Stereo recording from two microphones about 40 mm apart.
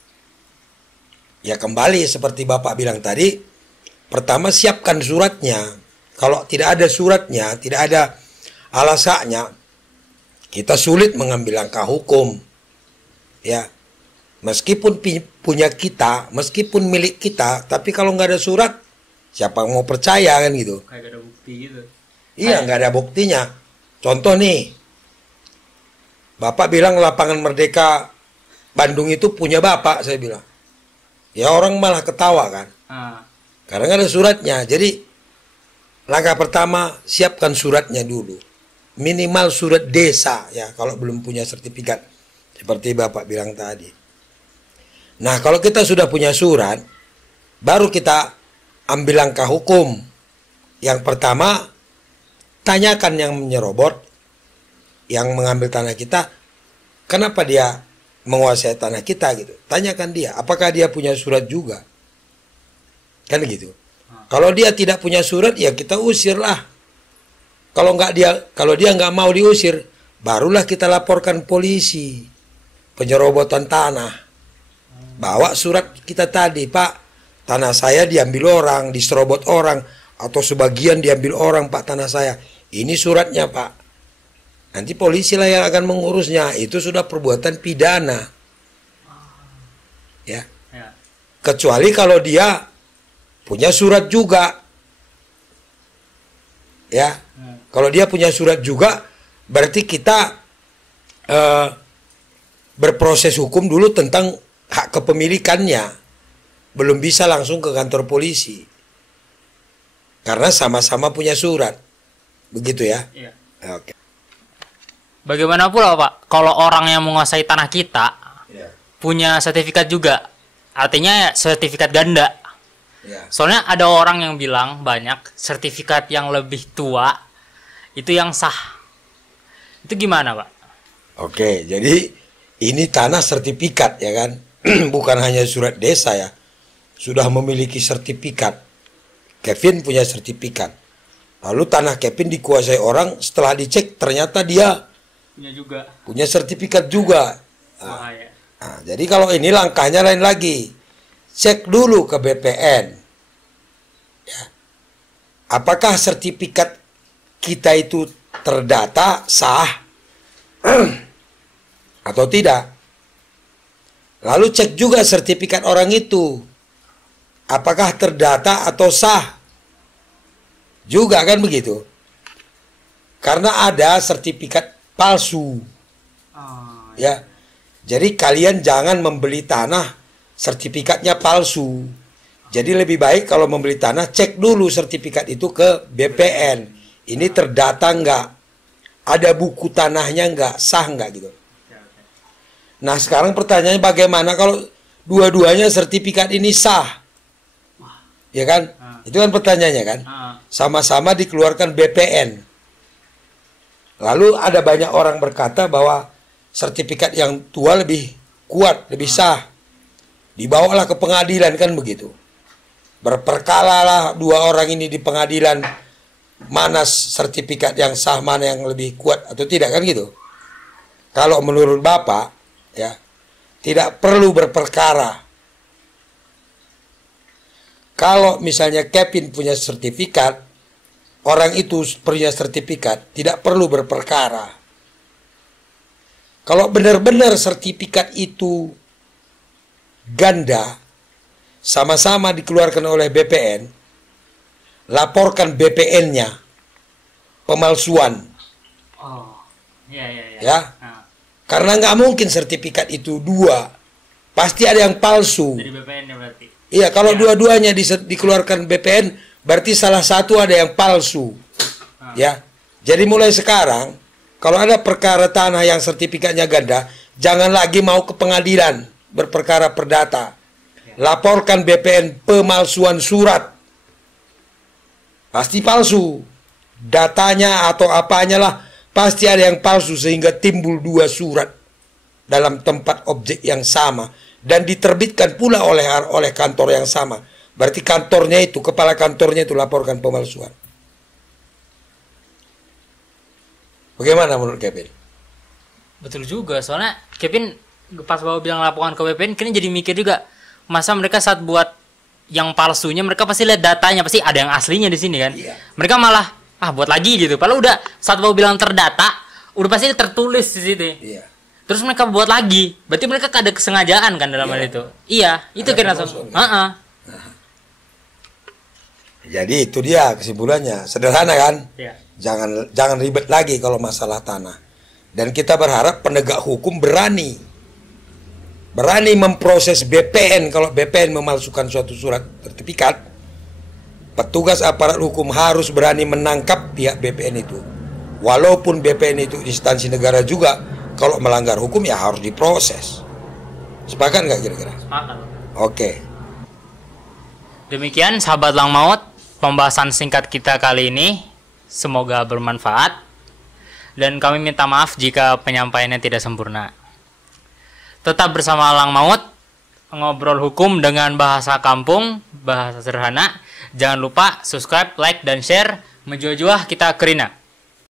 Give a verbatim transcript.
Ya kembali seperti Bapak bilang tadi, pertama siapkan suratnya. Kalau tidak ada suratnya, tidak ada alasannya, kita sulit mengambil langkah hukum. Ya, meskipun punya kita, meskipun milik kita, tapi kalau nggak ada surat, siapa mau percaya kan gitu? Kayak ada bukti gitu. Iya, nggak ada buktinya. Contoh nih, Bapak bilang Lapangan Merdeka Bandung itu punya Bapak, saya bilang. Ya orang malah ketawa kan, ah. Karena nggak ada suratnya. Jadi langkah pertama siapkan suratnya dulu, minimal surat desa ya kalau belum punya sertifikat seperti Bapak bilang tadi. Nah kalau kita sudah punya surat, baru kita ambil langkah hukum. Yang pertama tanyakan yang menyerobot, yang mengambil tanah kita, kenapa dia menguasai tanah kita gitu. Tanyakan dia, apakah dia punya surat juga? Kan gitu. Hmm. Kalau dia tidak punya surat, ya kita usirlah. Kalau nggak dia, kalau dia nggak mau diusir, barulah kita laporkan polisi penyerobotan tanah. Hmm. Bawa surat kita tadi, Pak, tanah saya diambil orang, diserobot orang, atau sebagian diambil orang, Pak, tanah saya. Ini suratnya, Pak. Nanti polisi lah yang akan mengurusnya. Itu sudah perbuatan pidana. Ya. Ya. Kecuali kalau dia punya surat juga. Ya. Hmm. Kalau dia punya surat juga, berarti kita uh, berproses hukum dulu tentang hak kepemilikannya. Belum bisa langsung ke kantor polisi. Karena sama-sama punya surat. Begitu ya. Ya. Oke. Bagaimana pula Pak, kalau orang yang menguasai tanah kita yeah. punya sertifikat juga, artinya sertifikat ganda. Yeah. Soalnya ada orang yang bilang banyak sertifikat yang lebih tua itu yang sah. Itu gimana Pak? Oke, jadi ini tanah sertifikat ya kan, bukan hanya surat desa ya, sudah memiliki sertifikat. Kevin punya sertifikat. Lalu tanah Kevin dikuasai orang, setelah dicek ternyata dia punya juga, punya sertifikat juga. Nah, ya. Nah, jadi kalau ini langkahnya lain lagi, cek dulu ke B P N, ya. Apakah sertifikat kita itu terdata sah atau tidak. Lalu cek juga sertifikat orang itu, apakah terdata atau sah juga, kan begitu. Karena ada sertifikat palsu. Oh, ya. Jadi kalian jangan membeli tanah sertifikatnya palsu. Jadi lebih baik kalau membeli tanah cek dulu sertifikat itu ke B P N. Ini terdata enggak? Ada buku tanahnya enggak? Sah enggak gitu. Nah, sekarang pertanyaannya bagaimana kalau dua-duanya sertifikat ini sah? Ya kan? Ah. Itu kan pertanyaannya kan? Sama-sama ah. dikeluarkan B P N. Lalu ada banyak orang berkata bahwa sertifikat yang tua lebih kuat, lebih sah. Dibawalah ke pengadilan kan begitu. Berperkaralah dua orang ini di pengadilan, mana sertifikat yang sah, mana yang lebih kuat atau tidak kan gitu. Kalau menurut Bapak ya, tidak perlu berperkara. Kalau misalnya Kevin punya sertifikat, orang itu punya sertifikat, tidak perlu berperkara. Kalau benar-benar sertifikat itu ganda, sama-sama dikeluarkan oleh B P N, laporkan B P N-nya pemalsuan. Oh, ya, ya, ya. ya? Nah. Karena nggak mungkin sertifikat itu dua, pasti ada yang palsu. Dari B P N-nya berarti. Iya, kalau ya. dua-duanya di, dikeluarkan B P N, berarti salah satu ada yang palsu. Nah. Ya, jadi mulai sekarang, kalau ada perkara tanah yang sertifikatnya ganda, jangan lagi mau ke pengadilan berperkara perdata. Laporkan B P N pemalsuan surat. Pasti palsu. Datanya atau apanya lah, pasti ada yang palsu sehingga timbul dua surat dalam tempat objek yang sama dan diterbitkan pula oleh oleh kantor yang sama. Berarti kantornya itu, kepala kantornya itu laporkan pemalsuan. Bagaimana menurut Kevin? Betul juga, soalnya Kevin pas bawa bilang laporan ke B P N, kini jadi mikir juga, masa mereka saat buat yang palsunya mereka pasti lihat datanya, pasti ada yang aslinya di sini kan. Iya. Mereka malah ah buat lagi gitu. Padahal udah saat bawa bilang terdata, udah pasti tertulis di situ. Iya. Terus mereka buat lagi. Berarti mereka ada kesengajaan kan dalam iya. hal itu. Iya, itu kan langsung. Heeh. Nah. Jadi itu dia kesimpulannya. Sederhana kan? Iya. Jangan jangan ribet lagi kalau masalah tanah. Dan kita berharap penegak hukum berani Berani memproses B P N. Kalau B P N memalsukan suatu surat sertifikat, petugas aparat hukum harus berani menangkap pihak B P N itu. Walaupun B P N itu instansi negara juga, kalau melanggar hukum ya harus diproses. Sepakat nggak kira-kira? Sepakat. Oke. Demikian sahabat Lang Maut, pembahasan singkat kita kali ini. Semoga bermanfaat. Dan kami minta maaf jika penyampaiannya tidak sempurna. Tetap bersama Lang Maut, ngobrol hukum dengan bahasa kampung, bahasa sederhana. Jangan lupa subscribe, like, dan share. Menjuah-juah kita kerina.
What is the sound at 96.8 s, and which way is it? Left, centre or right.
A man's voice, centre.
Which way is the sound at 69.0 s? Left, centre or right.
Centre.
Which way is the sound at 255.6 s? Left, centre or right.
Right.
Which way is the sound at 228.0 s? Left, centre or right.
Centre.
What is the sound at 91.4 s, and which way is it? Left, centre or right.
Speech, centre.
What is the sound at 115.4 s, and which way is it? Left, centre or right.
A man's voice, centre.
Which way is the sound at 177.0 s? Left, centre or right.
Centre.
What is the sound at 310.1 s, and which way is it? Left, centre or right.
Speech, right.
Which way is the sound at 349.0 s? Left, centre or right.
Centre.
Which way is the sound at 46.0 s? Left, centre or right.
Centre.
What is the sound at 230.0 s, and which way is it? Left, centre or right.
A man's voice, centre.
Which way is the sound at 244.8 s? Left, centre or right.
Centre.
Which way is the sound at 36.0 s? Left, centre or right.
Centre.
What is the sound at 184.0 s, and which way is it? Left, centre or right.
A man's voice, centre.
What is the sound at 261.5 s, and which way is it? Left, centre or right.
Typewriter, centre.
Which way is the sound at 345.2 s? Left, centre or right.
Centre.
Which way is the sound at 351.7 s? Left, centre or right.
Centre.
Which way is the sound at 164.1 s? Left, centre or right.
Centre.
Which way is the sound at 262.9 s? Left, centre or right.
Left.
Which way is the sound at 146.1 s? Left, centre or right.
Centre.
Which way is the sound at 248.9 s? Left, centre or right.
Right.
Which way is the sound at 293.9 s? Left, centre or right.
Centre.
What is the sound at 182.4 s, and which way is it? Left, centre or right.
A man's voice, centre.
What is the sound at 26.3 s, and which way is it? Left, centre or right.
A man's voice, centre.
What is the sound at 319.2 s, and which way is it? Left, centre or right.
A man's voice, right.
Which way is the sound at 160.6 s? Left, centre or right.
Left.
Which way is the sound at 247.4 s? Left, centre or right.
Centre.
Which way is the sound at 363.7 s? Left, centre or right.
Centre.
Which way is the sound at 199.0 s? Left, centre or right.
Left.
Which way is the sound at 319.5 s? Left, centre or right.
Centre.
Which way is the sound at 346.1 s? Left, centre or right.
Centre.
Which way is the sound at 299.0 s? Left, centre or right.
Centre.